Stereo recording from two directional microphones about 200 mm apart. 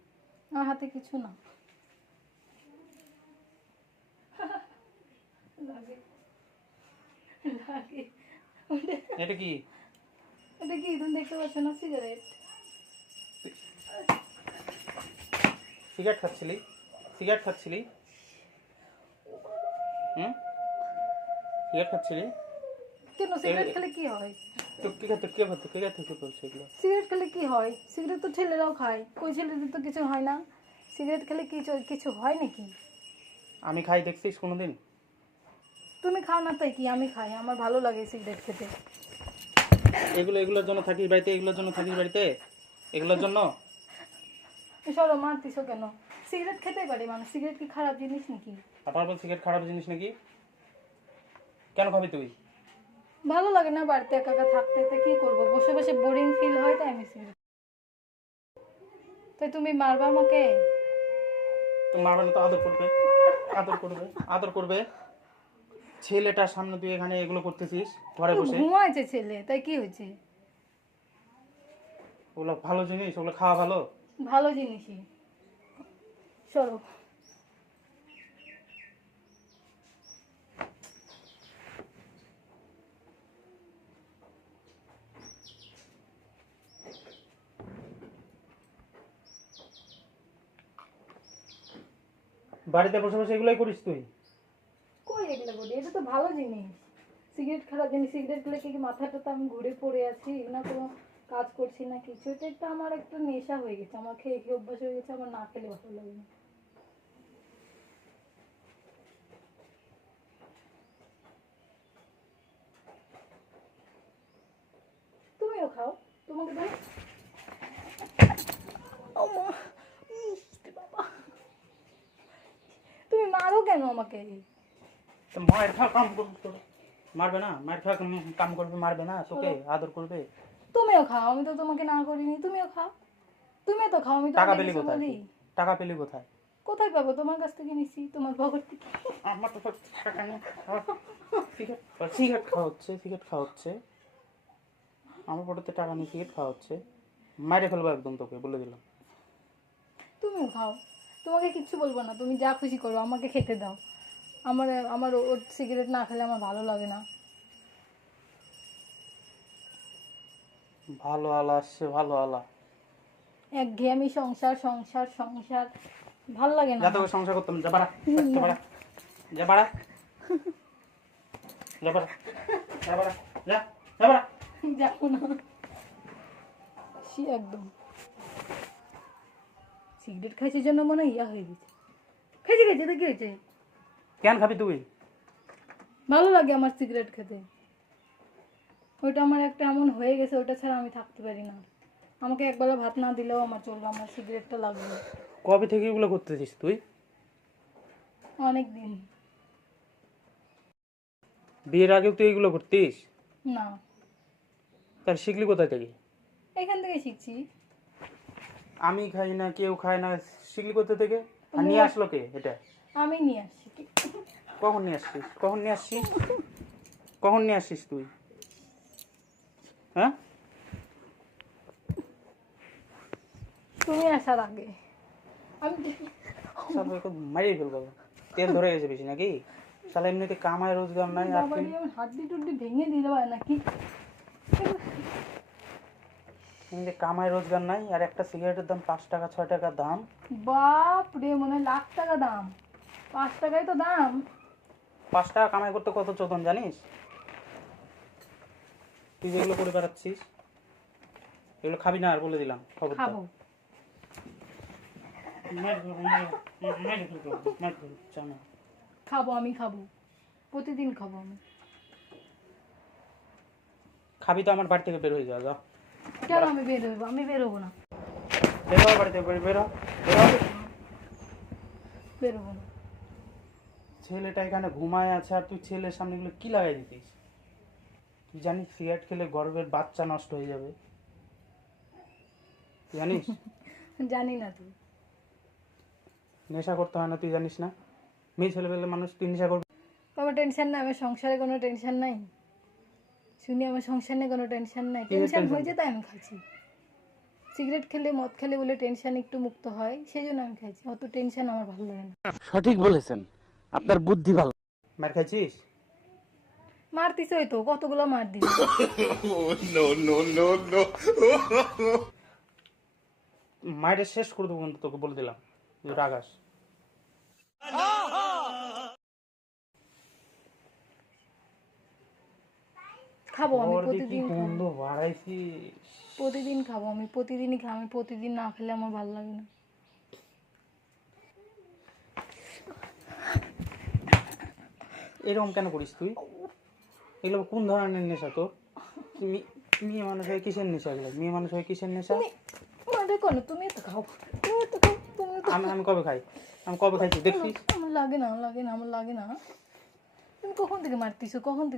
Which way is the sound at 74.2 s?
10° right (ahead or behind).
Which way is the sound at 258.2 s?
30° left (ahead or behind).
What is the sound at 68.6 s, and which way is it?
A woman's voice, centre (ahead or behind).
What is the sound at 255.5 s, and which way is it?
Speech, 35° left (ahead or behind).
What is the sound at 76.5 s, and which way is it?
A man's voice, 10° right (ahead or behind).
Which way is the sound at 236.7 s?
5° left (ahead or behind).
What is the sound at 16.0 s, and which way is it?
A woman's voice, 30° right (ahead or behind).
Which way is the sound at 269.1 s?
10° left (ahead or behind).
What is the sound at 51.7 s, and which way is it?
Speech, 30° right (ahead or behind).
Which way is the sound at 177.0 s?
25° left (ahead or behind).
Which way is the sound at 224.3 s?
10° left (ahead or behind).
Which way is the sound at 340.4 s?
15° left (ahead or behind).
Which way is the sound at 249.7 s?
25° left (ahead or behind).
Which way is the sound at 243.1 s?
5° left (ahead or behind).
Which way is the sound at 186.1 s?
25° left (ahead or behind).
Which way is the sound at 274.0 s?
20° left (ahead or behind).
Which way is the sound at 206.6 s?
30° left (ahead or behind).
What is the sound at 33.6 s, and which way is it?
Speech, 20° right (ahead or behind).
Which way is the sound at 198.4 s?
30° left (ahead or behind).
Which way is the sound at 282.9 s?
15° left (ahead or behind).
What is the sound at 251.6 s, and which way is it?
Speech, 30° left (ahead or behind).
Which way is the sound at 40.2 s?
25° right (ahead or behind).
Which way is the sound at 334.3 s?
40° left (ahead or behind).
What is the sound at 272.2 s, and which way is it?
Speech, 10° left (ahead or behind).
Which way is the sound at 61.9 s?
25° right (ahead or behind).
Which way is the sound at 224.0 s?
Centre (ahead or behind).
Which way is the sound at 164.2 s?
15° left (ahead or behind).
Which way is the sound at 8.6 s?
30° right (ahead or behind).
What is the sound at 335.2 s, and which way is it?
Speech, 20° left (ahead or behind).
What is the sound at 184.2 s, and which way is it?
A man's voice, 10° left (ahead or behind).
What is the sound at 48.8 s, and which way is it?
Speech, 30° right (ahead or behind).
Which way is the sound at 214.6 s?
20° left (ahead or behind).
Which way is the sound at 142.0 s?
20° left (ahead or behind).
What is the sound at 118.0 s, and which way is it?
Keys jangling, 25° right (ahead or behind).